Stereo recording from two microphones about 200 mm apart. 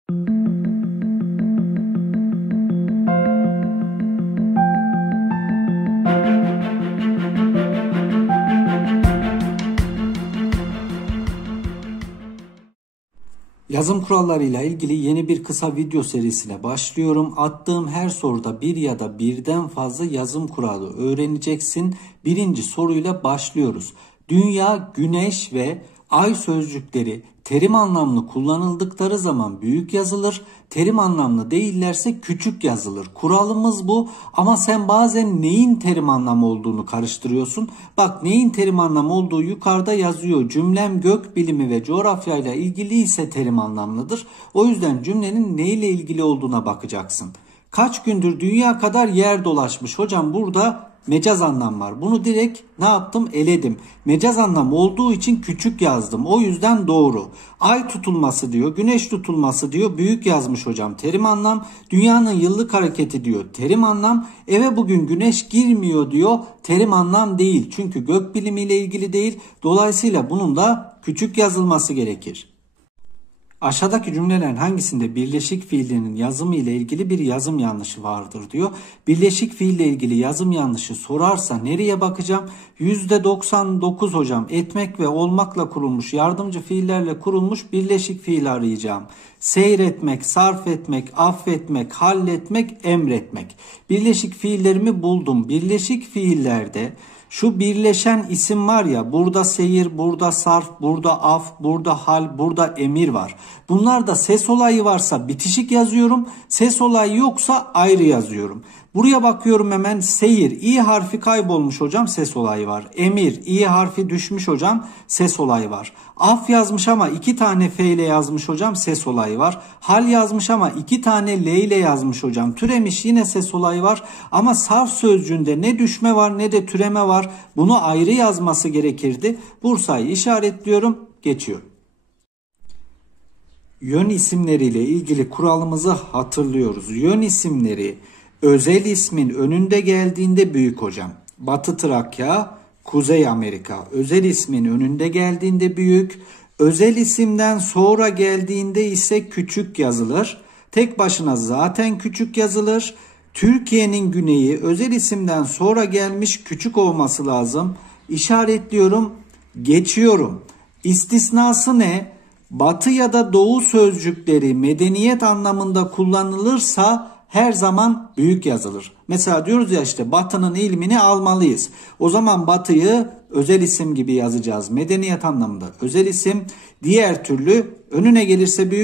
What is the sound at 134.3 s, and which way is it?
Speech, 30° left (ahead or behind).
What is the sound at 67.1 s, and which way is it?
Speech, 35° left (ahead or behind).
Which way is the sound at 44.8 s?
35° left (ahead or behind).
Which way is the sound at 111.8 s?
35° left (ahead or behind).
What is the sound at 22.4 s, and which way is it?
A man's voice, 30° left (ahead or behind).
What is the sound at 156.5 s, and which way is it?
Speech, 40° left (ahead or behind).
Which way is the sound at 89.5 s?
35° left (ahead or behind).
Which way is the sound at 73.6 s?
40° left (ahead or behind).